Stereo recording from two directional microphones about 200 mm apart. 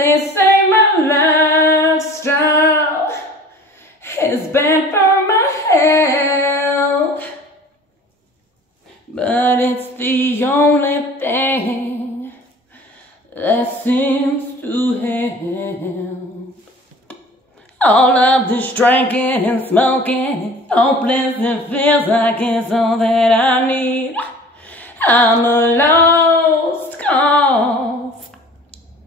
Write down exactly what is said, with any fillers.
They say my lifestyle is bad for my health, but it's the only thing that seems to help. All of this drinking and smoking, hopeless, it feels like it's all that I need. I'm a lost cause.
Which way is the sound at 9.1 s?
10° left (ahead or behind).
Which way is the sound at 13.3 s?
10° left (ahead or behind).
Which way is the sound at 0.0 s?
10° left (ahead or behind).